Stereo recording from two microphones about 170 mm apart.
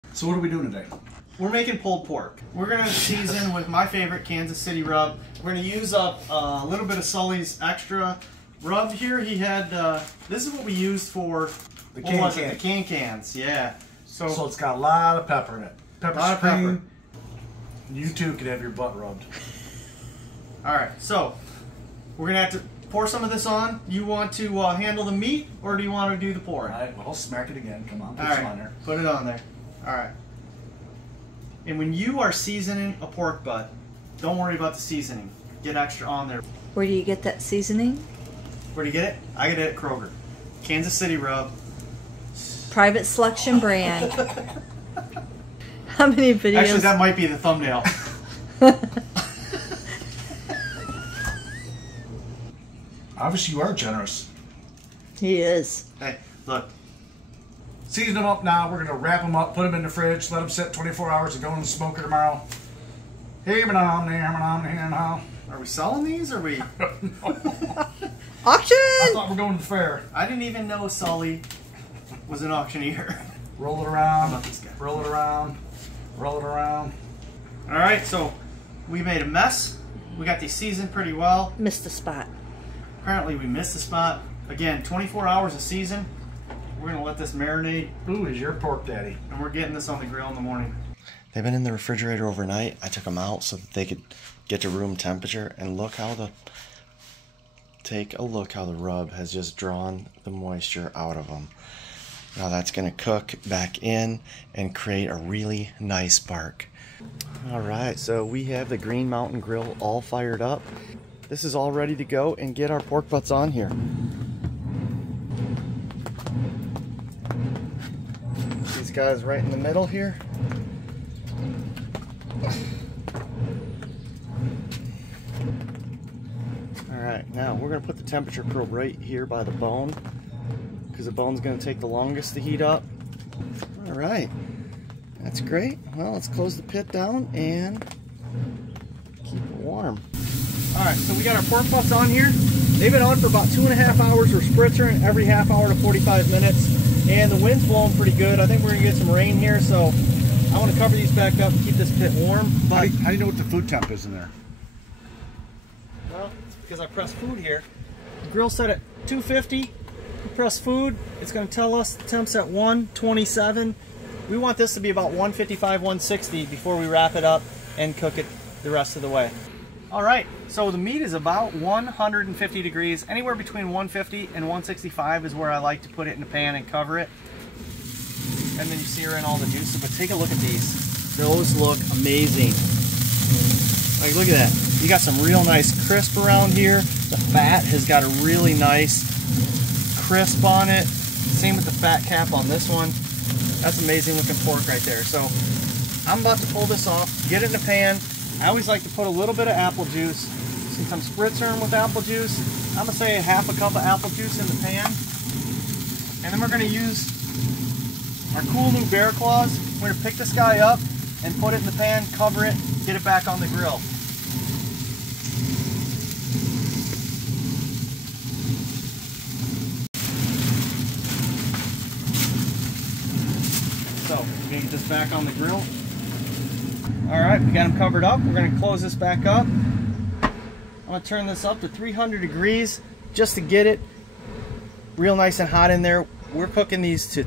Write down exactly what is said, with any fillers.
So what are we doing today? We're making pulled pork. We're going to season with my favorite Kansas City rub. We're going to use up uh, a little bit of Sully's extra rub here. He had, uh, this is what we used for the can, what can. The can cans. Yeah. So, so it's got a lot of pepper in it. Pepper a lot of pepper. You too can have your butt rubbed. All right. So we're going to have to pour some of this on. You want to uh, handle the meat, or do you want to do the pouring? All right. Well, I'll smack it again. Come on. Put All some right. on there. Put it on there. All right. And when you are seasoning a pork butt, don't worry about the seasoning. Get extra on there. Where do you get that seasoning? Where do you get it? I get it at Kroger. Kansas City rub. Private selection brand. How many videos? Actually, that might be the thumbnail. Obviously, you are generous. He is. Hey, look. Season them up now. We're going to wrap them up, put them in the fridge, let them sit twenty-four hours and go in the smoker tomorrow. Are we selling these, or are we? Auction! I thought we were going to the fair. I didn't even know Sully was an auctioneer. Roll it around. How about this guy? Roll it around. Roll it around. All right, so we made a mess. We got these seasoned pretty well. Missed a spot. Apparently we missed a spot. Again, twenty-four hours a season. We're going to let this marinate. Ooh, is your pork daddy. And we're getting this on the grill in the morning. They've been in the refrigerator overnight. I took them out so that they could get to room temperature. And look how the... Take a look how the rub has just drawn the moisture out of them. Now that's going to cook back in and create a really nice bark. Alright, so we have the Green Mountain Grill all fired up. This is all ready to go and get our pork butts on here. These guys right in the middle here. Alright, now we're going to put the temperature probe right here by the bone, because the bone's going to take the longest to heat up. Alright, that's great. Well, let's close the pit down and keep it warm. Alright, so we got our pork butts on here. They've been on for about two and a half hours. We're spritzing every half hour to forty-five minutes. And the wind's blowing pretty good. I think we're going to get some rain here, so I want to cover these back up and keep this pit warm. But how do, you, how do you know what the food temp is in there? Well, it's because I press food here. The grill's set at two fifty. We press food. It's going to tell us the temp's at one twenty-seven. We want this to be about one fifty-five, one sixty before we wrap it up and cook it the rest of the way. All right, so the meat is about one hundred fifty degrees. Anywhere between one fifty and one sixty-five is where I like to put it in the pan and cover it. And then you sear in all the juices. But take a look at these. Those look amazing. Like, look at that. You got some real nice crisp around here. The fat has got a really nice crisp on it. Same with the fat cap on this one. That's amazing looking pork right there. So I'm about to pull this off, get it in the pan. I always like to put a little bit of apple juice. Since I'm spritzing with apple juice, I'm going to say a half a cup of apple juice in the pan. And then we're going to use our cool new bear claws. We're going to pick this guy up and put it in the pan, cover it, get it back on the grill. So, we're going to get this back on the grill. Alright, we got them covered up. We're going to close this back up. I'm going to turn this up to three hundred degrees just to get it real nice and hot in there. We're cooking these to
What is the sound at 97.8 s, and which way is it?
Speech, 10° right (ahead or behind).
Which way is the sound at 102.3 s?
Centre (ahead or behind).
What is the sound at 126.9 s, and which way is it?
Speech, 65° left (ahead or behind).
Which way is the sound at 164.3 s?
45° left (ahead or behind).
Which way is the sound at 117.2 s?
30° right (ahead or behind).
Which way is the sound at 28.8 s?
20° left (ahead or behind).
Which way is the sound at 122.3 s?
40° left (ahead or behind).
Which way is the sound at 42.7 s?
5° left (ahead or behind).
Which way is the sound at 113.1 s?
30° left (ahead or behind).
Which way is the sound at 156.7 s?
40° left (ahead or behind).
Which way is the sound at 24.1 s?
10° left (ahead or behind).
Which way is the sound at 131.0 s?
55° left (ahead or behind).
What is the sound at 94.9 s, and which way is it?
Speech, 5° left (ahead or behind).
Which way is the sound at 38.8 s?
15° left (ahead or behind).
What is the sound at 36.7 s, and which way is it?
Speech, 10° left (ahead or behind).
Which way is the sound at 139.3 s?
45° left (ahead or behind).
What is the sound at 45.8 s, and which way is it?
Speech, centre (ahead or behind).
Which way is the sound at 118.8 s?
65° left (ahead or behind).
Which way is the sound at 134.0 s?
70° left (ahead or behind).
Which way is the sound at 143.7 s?
60° left (ahead or behind).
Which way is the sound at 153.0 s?
55° right (ahead or behind).